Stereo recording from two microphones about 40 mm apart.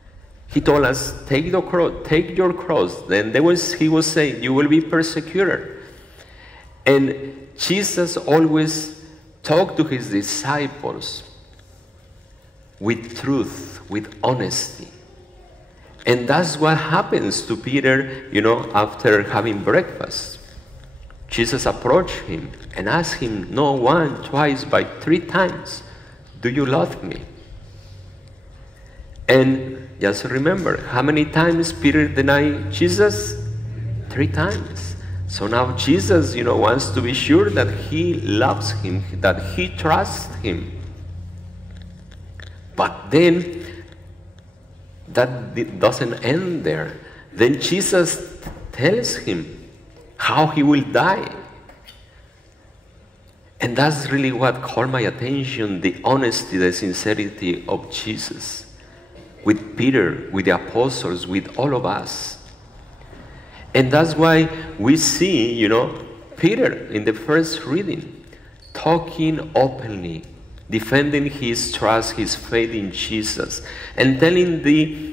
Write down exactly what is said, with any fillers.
He told us, take, the cross, take your cross. Then there was, he was saying, you will be persecuted. And Jesus always talked to his disciples with truth, with honesty. And that's what happens to Peter, you know, after having breakfast. Jesus approached him and asked him, not one, twice, but three times, do you love me? And just remember, how many times Peter denied Jesus? Three times. So now Jesus, you know, wants to be sure that he loves him, that he trusts him. But then, that doesn't end there. Then Jesus tells him how he will die. And that's really what caught my attention, the honesty, the sincerity of Jesus. With Peter, with the apostles, with all of us. And that's why we see, you know, Peter in the first reading, talking openly, defending his trust, his faith in Jesus, and telling the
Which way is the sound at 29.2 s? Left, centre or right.
Left.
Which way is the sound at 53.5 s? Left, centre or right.
Left.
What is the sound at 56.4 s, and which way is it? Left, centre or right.
A man's voice, left.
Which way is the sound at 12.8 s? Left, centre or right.
Left.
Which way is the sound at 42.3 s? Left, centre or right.
Left.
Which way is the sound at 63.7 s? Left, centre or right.
Left.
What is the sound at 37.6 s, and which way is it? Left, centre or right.
A man's voice, left.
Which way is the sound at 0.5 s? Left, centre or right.
Left.